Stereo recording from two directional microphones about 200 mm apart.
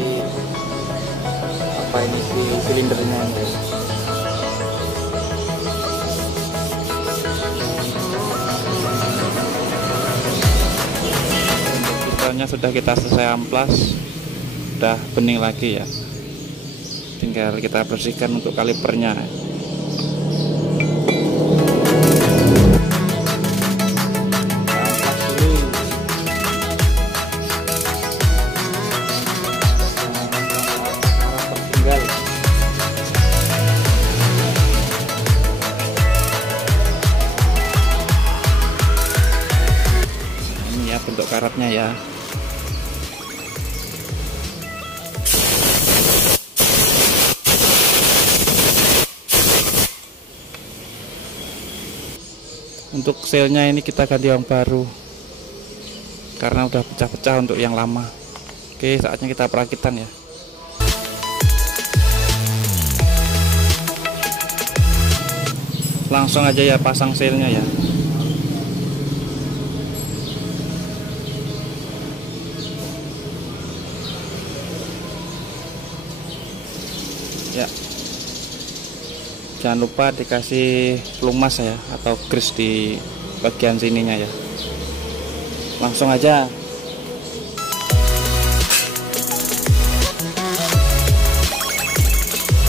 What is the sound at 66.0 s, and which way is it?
Speech, 40° right (ahead or behind).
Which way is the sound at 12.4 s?
35° right (ahead or behind).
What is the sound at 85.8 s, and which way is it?
Speech, 35° right (ahead or behind).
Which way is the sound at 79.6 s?
40° right (ahead or behind).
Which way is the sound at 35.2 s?
Centre (ahead or behind).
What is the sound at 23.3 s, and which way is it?
Music, centre (ahead or behind).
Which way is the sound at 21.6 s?
Centre (ahead or behind).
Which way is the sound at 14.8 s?
30° right (ahead or behind).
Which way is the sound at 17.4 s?
45° right (ahead or behind).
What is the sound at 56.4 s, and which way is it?
Speech, 45° right (ahead or behind).